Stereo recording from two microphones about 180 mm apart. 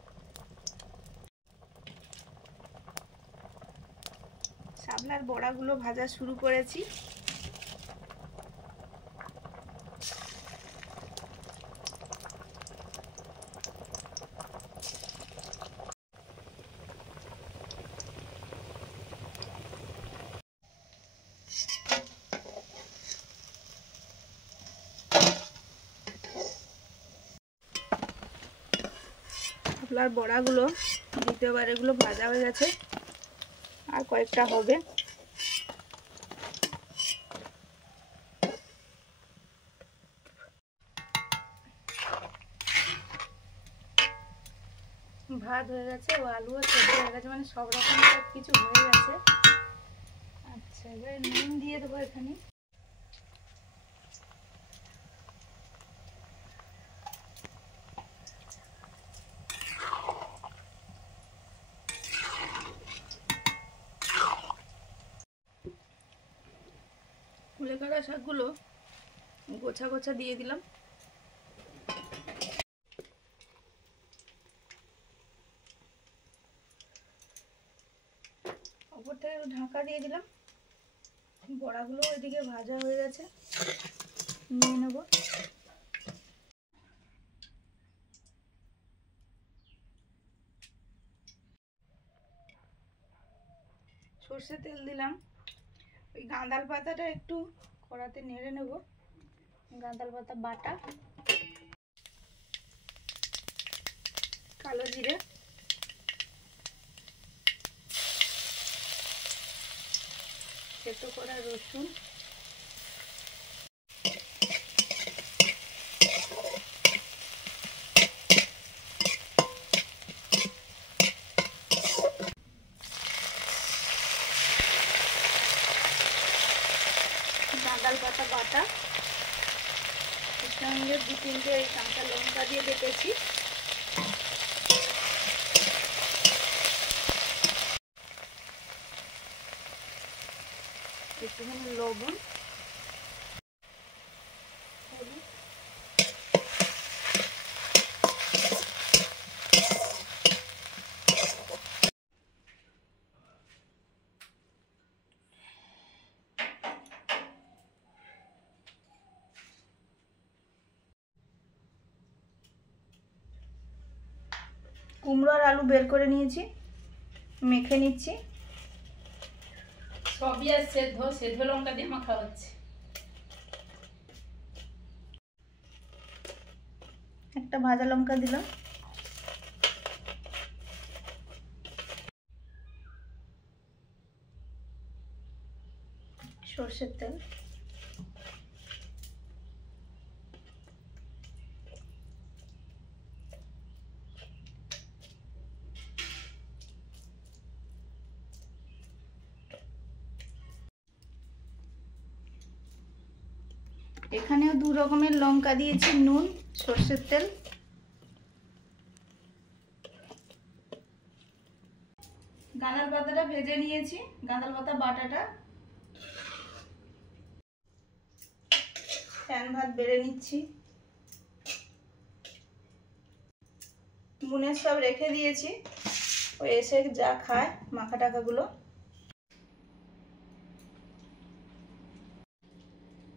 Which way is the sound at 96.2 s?
20° right (ahead or behind).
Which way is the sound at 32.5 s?
10° left (ahead or behind).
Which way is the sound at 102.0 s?
30° left (ahead or behind).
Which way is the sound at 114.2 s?
35° left (ahead or behind).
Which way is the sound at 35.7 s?
25° left (ahead or behind).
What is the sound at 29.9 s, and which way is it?
Speech, 55° right (ahead or behind).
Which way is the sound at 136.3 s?
30° left (ahead or behind).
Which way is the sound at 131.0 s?
30° left (ahead or behind).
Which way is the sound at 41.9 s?
10° left (ahead or behind).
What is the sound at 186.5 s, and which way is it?
Speech, 5° left (ahead or behind).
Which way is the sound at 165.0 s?
15° left (ahead or behind).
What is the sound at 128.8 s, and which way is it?
Frying, 30° left (ahead or behind).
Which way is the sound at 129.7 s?
30° left (ahead or behind).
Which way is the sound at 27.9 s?
15° right (ahead or behind).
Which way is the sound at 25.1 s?
10° left (ahead or behind).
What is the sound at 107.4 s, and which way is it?
Frying, 30° left (ahead or behind).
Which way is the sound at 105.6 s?
30° left (ahead or behind).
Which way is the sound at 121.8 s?
30° left (ahead or behind).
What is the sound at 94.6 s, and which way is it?
A woman's voice, 20° right (ahead or behind).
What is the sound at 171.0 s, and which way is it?
Speech, 30° right (ahead or behind).